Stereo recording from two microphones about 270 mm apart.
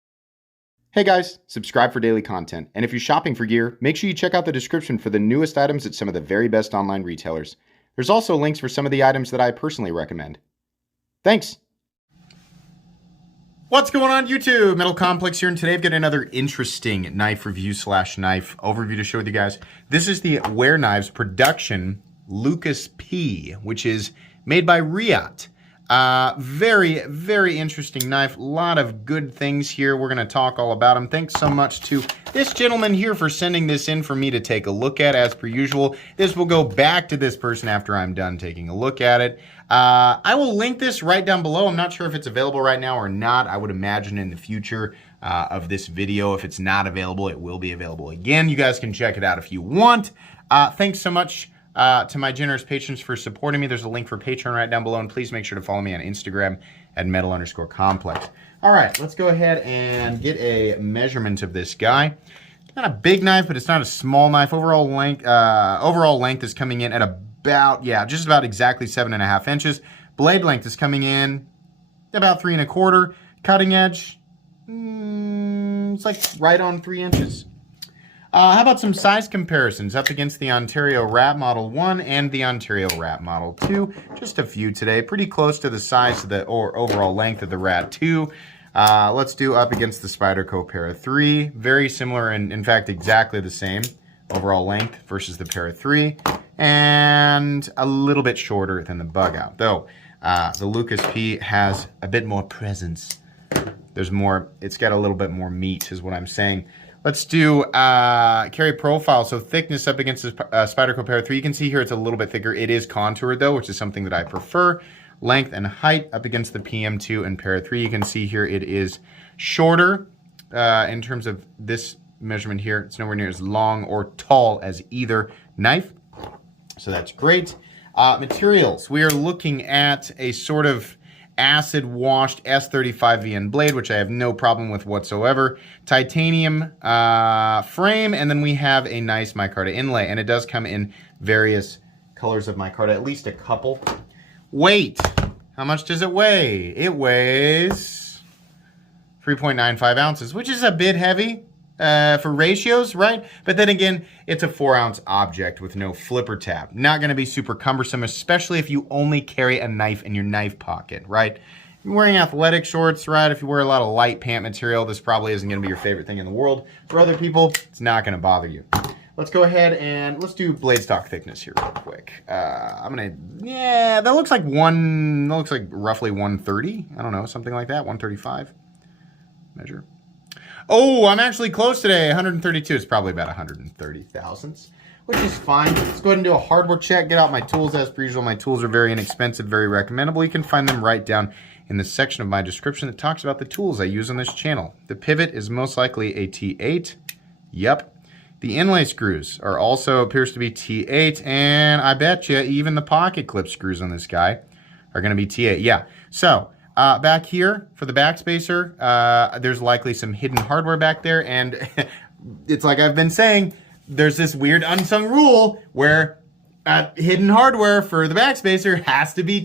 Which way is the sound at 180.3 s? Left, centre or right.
Centre.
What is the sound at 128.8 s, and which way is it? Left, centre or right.
Speech, centre.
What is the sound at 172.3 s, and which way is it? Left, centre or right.
Speech, centre.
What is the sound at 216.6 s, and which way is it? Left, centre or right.
Speech, centre.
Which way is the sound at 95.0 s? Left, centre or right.
Centre.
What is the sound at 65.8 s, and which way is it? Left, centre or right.
Speech, centre.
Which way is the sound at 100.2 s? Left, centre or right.
Centre.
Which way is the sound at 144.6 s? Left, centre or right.
Centre.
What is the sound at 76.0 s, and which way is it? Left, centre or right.
Speech, centre.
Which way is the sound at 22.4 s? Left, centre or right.
Centre.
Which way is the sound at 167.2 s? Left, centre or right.
Centre.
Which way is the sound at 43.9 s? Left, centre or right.
Centre.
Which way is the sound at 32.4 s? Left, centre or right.
Centre.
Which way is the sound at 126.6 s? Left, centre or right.
Centre.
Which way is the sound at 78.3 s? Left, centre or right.
Left.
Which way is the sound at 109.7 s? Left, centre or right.
Centre.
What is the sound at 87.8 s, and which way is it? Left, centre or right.
Speech, centre.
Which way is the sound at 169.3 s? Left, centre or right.
Right.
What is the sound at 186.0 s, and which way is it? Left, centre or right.
Speech, centre.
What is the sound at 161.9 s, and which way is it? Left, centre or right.
Speech, centre.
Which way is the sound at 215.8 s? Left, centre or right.
Centre.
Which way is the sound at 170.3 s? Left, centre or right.
Centre.